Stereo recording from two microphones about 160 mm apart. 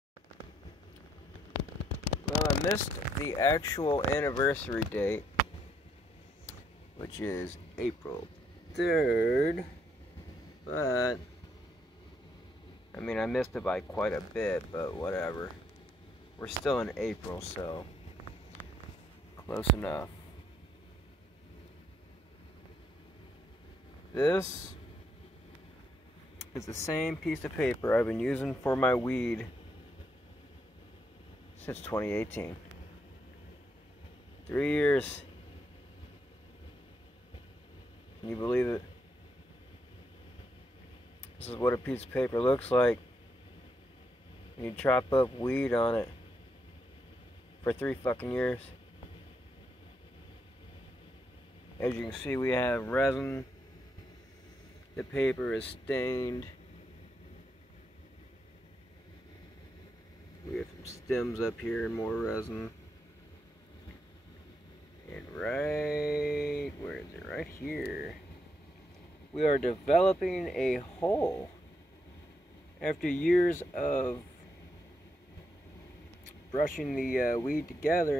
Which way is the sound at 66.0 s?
75° left (ahead or behind).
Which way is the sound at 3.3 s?
20° left (ahead or behind).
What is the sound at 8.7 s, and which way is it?
Speech, 80° left.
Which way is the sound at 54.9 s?
5° left (ahead or behind).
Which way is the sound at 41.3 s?
40° left (ahead or behind).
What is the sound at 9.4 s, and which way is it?
Speech, 50° left (ahead or behind).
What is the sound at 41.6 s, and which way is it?
Speech, 15° left (ahead or behind).